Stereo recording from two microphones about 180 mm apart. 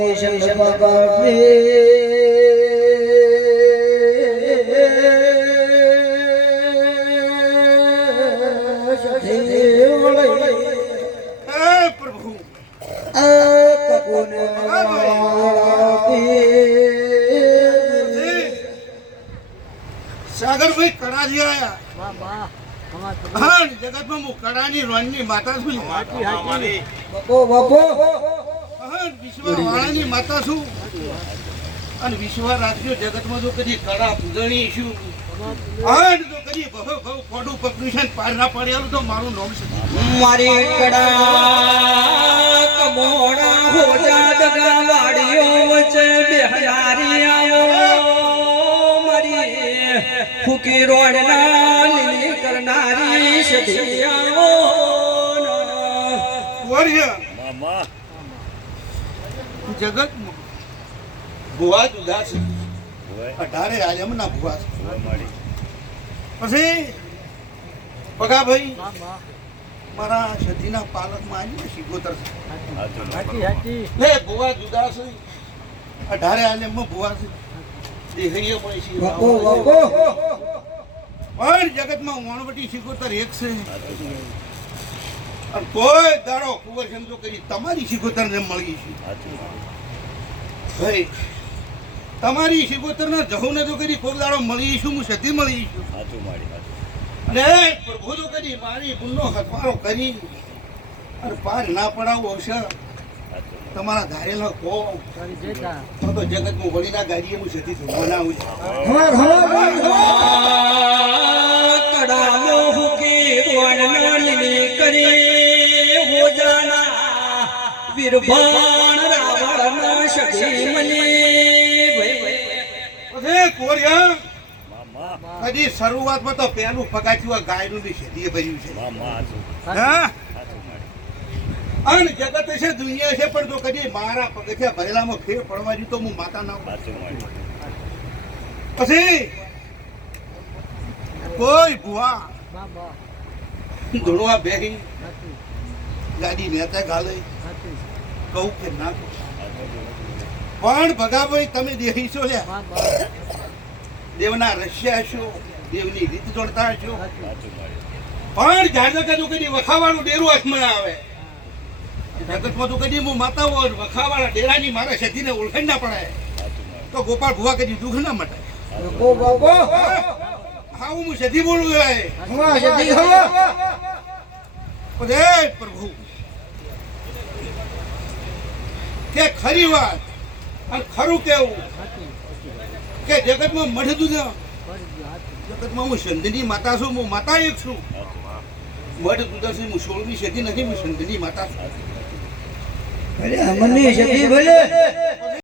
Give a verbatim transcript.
पकड़ने प्रभु सागर भाई कड़ा जी आया हाँ जगत में मु कड़ा नी रोनी माता सुई बापो बापो विश्व वाणी माता छू अन विश्व राज्य जगत में जो कदी कड़ा पूजणी छू अन जो कदी भव भव फोडू पकड़ीशन पार ना पड़ेलो तो मारू नाम से मारी कड़ा कमोड़ा हो जा जगा वाड़ियो वचे बेहयारी आओ मारी फुकी रोडना लीली करनारी सदी आओ वरिया मामा जगत भुआ जुदा છે અઢારે આલમના ભુવા છે પછી પગા ભાઈ મારા સતીના પાલકમાં આવી શિગોતર છે લે ભુવા જુદા છે અઢારે આલમમાં ભુવા છે દેહૈય મળે છે બાપો બાપો પણ જગતમાં વણવટી શિગોતર એક છે और कोई दाड़ो कुवर समझो करी तमारी शिकोतर ने मळी छे भाई तमारी शिकोतर ना जहू ने जो करी कोई दाड़ो मळी छू मु सती मळी छू हाथू माडी हाथू अरे प्रभु जो करी मारी बुन्नो हथवारो करी और पार ना पड़ावो हशे तमारा धारेलो को करी देता तो जगत में वळीना गाडीए मु सती बनावू हर हर कड़ा मोह की वणना लीली करी हो जाना वीरभान रावण ना सखी मनी भाई ओसे कोरिया मामा कदी शुरुआत में तो पेलू पगाच्યું ગાયનું ની શેદીએ ભર્યું છે મામા હા અન જગત છે દુનિયા છે પણ તો કદી મારા પગથિયા ભરેલામાં ફેર પડવા દી તો હું માતા ના સાચું માડી પછી કોઈ ભુવા બાબા ધોળવા બેહી ગાડી નેતા ગાલે કહું કે ના પણ ભગાભાઈ તમે દેહી છો લે દેવના રસ્યા છો દેવની રીત જોડતા છો પણ જાણે કે જો કદી વખાવાળું ડેરું હાથમાં આવે જગતમાં તો કદી હું માતા હોય વખાવાળા ડેરાની મારા સતીને ઓળખાઈ ના પડાય તો ગોપાળ ભુવા કદી દુઃખ ના મટાય ઓ બાબો હા હું સતી બોલું હા સતી હો અરે પ્રભુ કે ખરી વાત અને ખરું કેવું કે જગતમાં મઢ દુનિયા જગતમાં હું સંધની માતા છું હું માતા એક છું મઢ દુદા છે હું સોળમી સદી નથી હું સંધની માતા છું અરે અમરની સદી ભલે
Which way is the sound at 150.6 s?
20° left (ahead or behind).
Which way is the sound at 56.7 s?
15° left (ahead or behind).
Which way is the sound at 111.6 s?
65° left (ahead or behind).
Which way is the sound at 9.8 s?
65° left (ahead or behind).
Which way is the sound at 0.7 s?
35° right (ahead or behind).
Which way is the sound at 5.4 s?
40° right (ahead or behind).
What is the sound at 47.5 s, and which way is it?
Music, 70° left (ahead or behind).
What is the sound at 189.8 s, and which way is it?
Speech, 20° left (ahead or behind).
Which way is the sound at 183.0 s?
20° left (ahead or behind).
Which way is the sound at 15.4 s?
65° left (ahead or behind).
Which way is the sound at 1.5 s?
20° left (ahead or behind).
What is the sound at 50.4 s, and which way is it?
A man's voice, 70° left (ahead or behind).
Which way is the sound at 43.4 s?
65° left (ahead or behind).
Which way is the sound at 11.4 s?
15° left (ahead or behind).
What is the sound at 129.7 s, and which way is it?
A man's voice, 10° left (ahead or behind).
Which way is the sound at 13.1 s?
65° left (ahead or behind).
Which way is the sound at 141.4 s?
15° left (ahead or behind).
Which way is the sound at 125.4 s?
15° left (ahead or behind).